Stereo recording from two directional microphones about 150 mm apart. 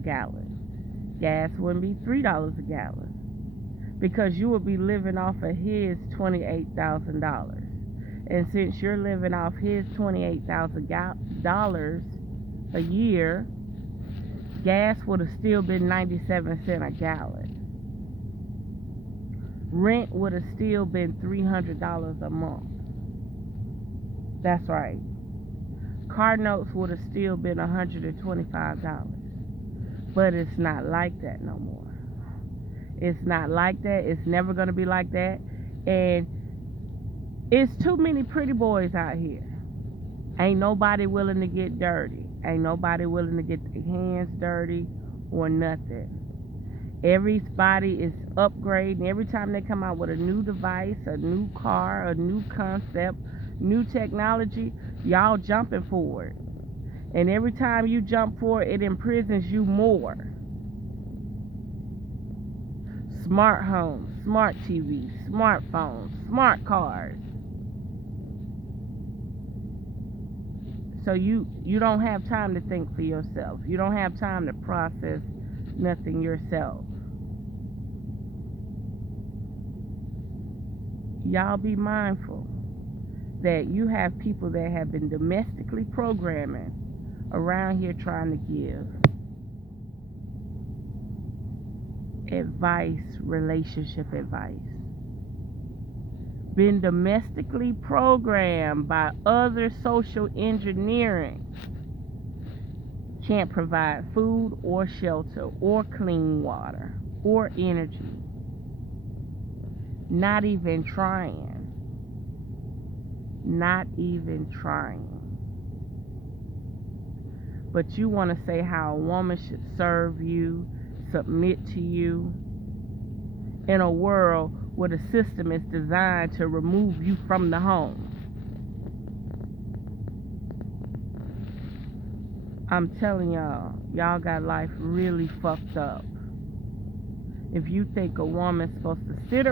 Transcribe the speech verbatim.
gallon. Gas wouldn't be three dollars a gallon, because you would be living off of his twenty-eight thousand dollars. And since you're living off his twenty-eight thousand dollars a year, gas would have still been ninety-seven cents a gallon. Rent would have still been three hundred dollars a month. That's right. Car notes would have still been one hundred twenty-five dollars. But it's not like that no more. It's not like that. It's never going to be like that. And it's too many pretty boys out here. Ain't nobody willing to get dirty. Ain't nobody willing to get their hands dirty or nothing. Everybody is upgrading. Every time they come out with a new device, a new car, a new concept, new technology, y'all jumping for it. And every time you jump for it, it imprisons you more. Smart homes, smart T Vs, smartphones, smart cars. So you, you don't have time to think for yourself. You don't have time to process nothing yourself. Y'all be mindful that you have people that have been domestically programming around here trying to give advice, relationship advice. Been domestically programmed by other social engineering. Can't provide food or shelter or clean water or energy. Not even trying. Not even trying. But you want to say how a woman should serve you, submit to you, in a world where the system is designed to remove you from the home. I'm telling y'all, y'all got life really fucked up. If you think a woman's supposed to sit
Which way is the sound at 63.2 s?
20° right (ahead or behind).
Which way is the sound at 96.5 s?
20° right (ahead or behind).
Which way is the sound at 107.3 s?
30° right (ahead or behind).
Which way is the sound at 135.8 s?
20° right (ahead or behind).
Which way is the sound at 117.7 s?
20° right (ahead or behind).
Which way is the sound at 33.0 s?
15° right (ahead or behind).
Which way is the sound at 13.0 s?
25° right (ahead or behind).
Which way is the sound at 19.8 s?
20° right (ahead or behind).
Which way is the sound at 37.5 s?
25° right (ahead or behind).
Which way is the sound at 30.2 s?
15° right (ahead or behind).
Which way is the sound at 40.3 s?
20° right (ahead or behind).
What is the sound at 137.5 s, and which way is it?
Speech, 20° right (ahead or behind).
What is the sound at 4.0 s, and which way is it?
Speech, 20° right (ahead or behind).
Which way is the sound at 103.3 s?
25° right (ahead or behind).